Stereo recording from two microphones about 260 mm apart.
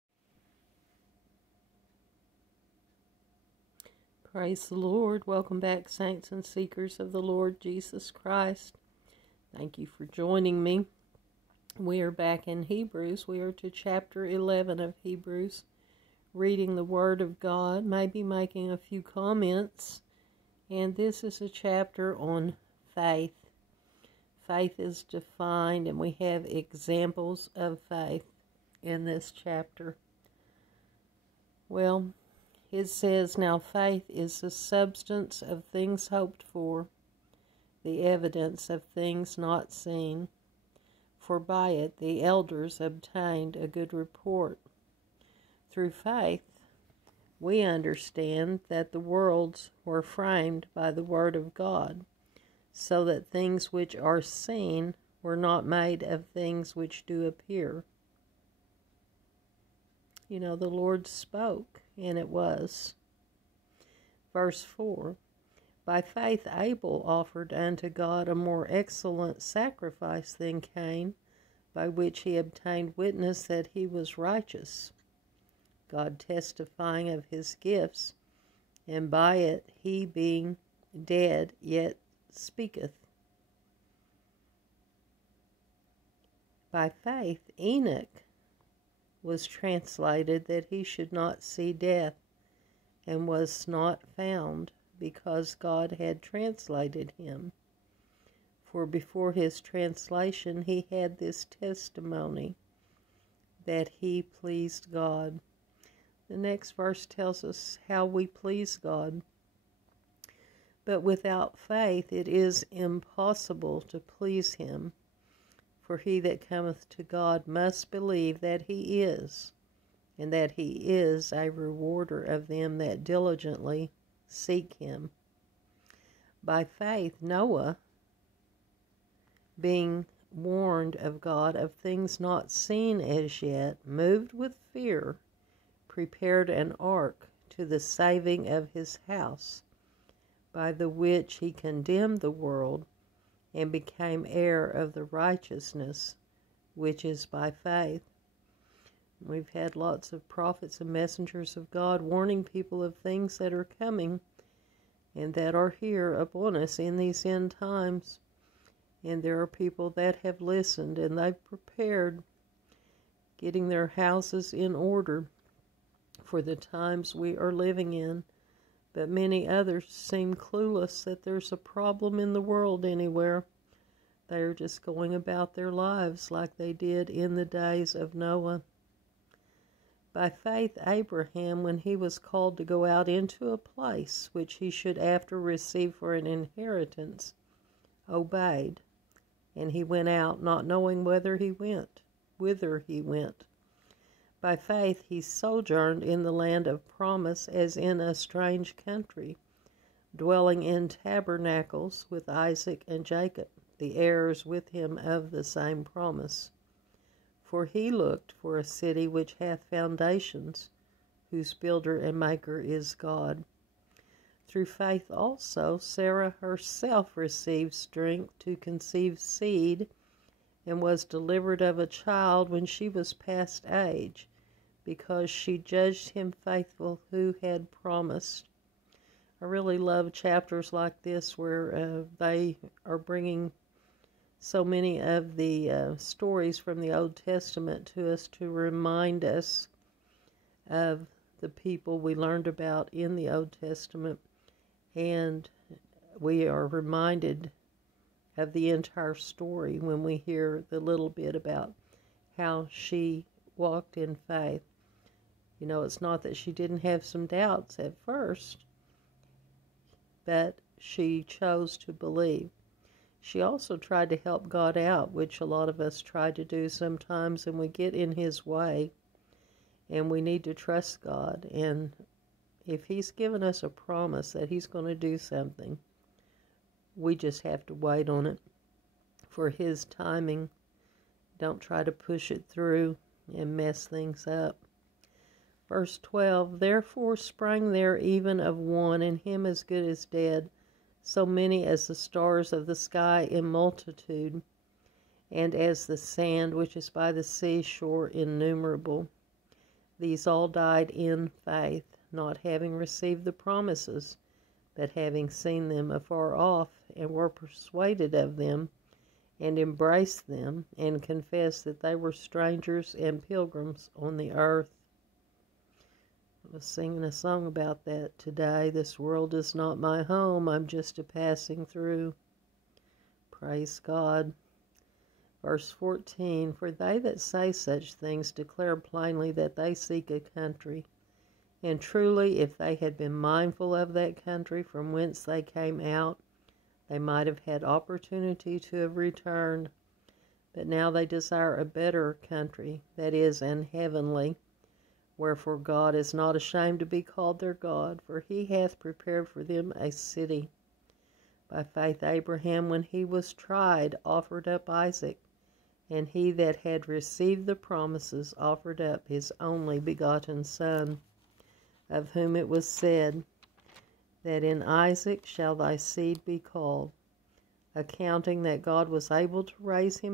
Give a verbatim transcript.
Praise the Lord. Welcome back, saints and seekers of the Lord Jesus Christ. Thank you for joining me. We are back in Hebrews. We are to chapter eleven of Hebrews, reading the Word of God, maybe making a few comments. And this is a chapter on faith. Faith is defined, and we have examples of faith in this chapter. Well, it says, "Now faith is the substance of things hoped for, the evidence of things not seen. For by it the elders obtained a good report. Through faith we understand that the worlds were framed by the word of God, so that things which are seen were not made of things which do appear." You know, the Lord spoke, and it was. Verse four, "By faith Abel offered unto God a more excellent sacrifice than Cain, by which he obtained witness that he was righteous, God testifying of his gifts, and by it he being dead yet speaketh. By faith Enoch was translated that he should not see death, and was not found, because God had translated him. For before his translation he had this testimony, that he pleased God." The next verse tells us how we please God. "But without faith it is impossible to please him. For he that cometh to God must believe that he is, and that he is a rewarder of them that diligently seek him. By faith Noah, being warned of God of things not seen as yet, moved with fear, prepared an ark to the saving of his house, by the which he condemned the world, and became heir of the righteousness which is by faith." We've had lots of prophets and messengers of God warning people of things that are coming and that are here upon us in these end times. And there are people that have listened, and they've prepared, getting their houses in order for the times we are living in. But many others seem clueless that there's a problem in the world anywhere. They are just going about their lives like they did in the days of Noah. By faith Abraham, when he was called to go out into a place which he should after receive for an inheritance, obeyed, and he went out, not knowing whither he went, whither he went. By faith he sojourned in the land of promise as in a strange country, dwelling in tabernacles with Isaac and Jacob, the heirs with him of the same promise. For he looked for a city which hath foundations, whose builder and maker is God. Through faith also Sarah herself received strength to conceive seed, and was delivered of a child when she was past age, because she judged him faithful who had promised. I really love chapters like this where uh, they are bringing so many of the uh, stories from the Old Testament to us to remind us of the people we learned about in the Old Testament, and we are reminded of the entire story when we hear the little bit about how she walked in faith. You know, it's not that she didn't have some doubts at first, but she chose to believe. She also tried to help God out, which a lot of us try to do sometimes, and we get in his way, and we need to trust God. And if he's given us a promise that he's going to do something, we just have to wait on it for his timing. Don't try to push it through and mess things up. Verse twelve, therefore sprang there even of one, and him as good as dead, so many as the stars of the sky in multitude, and as the sand which is by the seashore innumerable. These all died in faith, not having received the promises, but having seen them afar off, and were persuaded of them, and embraced them, and confessed that they were strangers and pilgrims on the earth. I was singing a song about that today. This world is not my home, I'm just a passing through. Praise God. Verse fourteen, for they that say such things declare plainly that they seek a country. And truly, if they had been mindful of that country from whence they came out, they might have had opportunity to have returned. But now they desire a better country, that is, an heavenly. Wherefore God is not ashamed to be called their God, for he hath prepared for them a city. By faith Abraham, when he was tried, offered up Isaac, and he that had received the promises offered up his only begotten son, of whom it was said, that in Isaac shall thy seed be called, accounting that God was able to raise him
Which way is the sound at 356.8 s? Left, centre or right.
Right.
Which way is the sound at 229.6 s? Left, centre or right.
Right.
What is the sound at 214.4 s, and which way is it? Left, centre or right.
Speech, right.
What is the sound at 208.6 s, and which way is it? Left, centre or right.
Speech, right.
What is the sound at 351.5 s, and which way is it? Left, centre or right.
Speech, right.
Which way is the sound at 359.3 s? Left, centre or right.
Right.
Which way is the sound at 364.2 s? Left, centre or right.
Right.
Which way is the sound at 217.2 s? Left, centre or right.
Right.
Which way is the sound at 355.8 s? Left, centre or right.
Right.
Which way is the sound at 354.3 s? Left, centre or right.
Right.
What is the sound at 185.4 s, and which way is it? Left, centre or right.
Speech, right.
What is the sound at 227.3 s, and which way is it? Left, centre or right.
Speech, right.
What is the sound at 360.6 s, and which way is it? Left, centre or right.
Speech, right.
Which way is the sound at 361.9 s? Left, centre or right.
Right.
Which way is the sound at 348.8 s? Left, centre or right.
Right.